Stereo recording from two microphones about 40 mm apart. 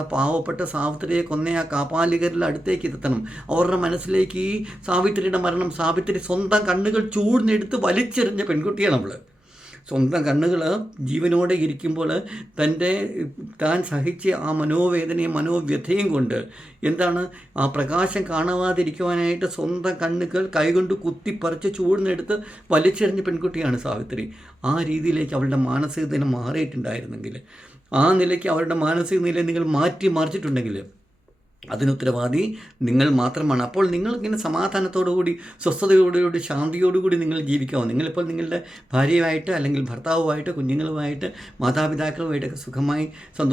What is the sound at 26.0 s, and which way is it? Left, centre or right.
Speech, centre.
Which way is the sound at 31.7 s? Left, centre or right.
Centre.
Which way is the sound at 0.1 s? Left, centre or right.
Right.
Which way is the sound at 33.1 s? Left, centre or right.
Centre.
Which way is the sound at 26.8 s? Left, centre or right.
Centre.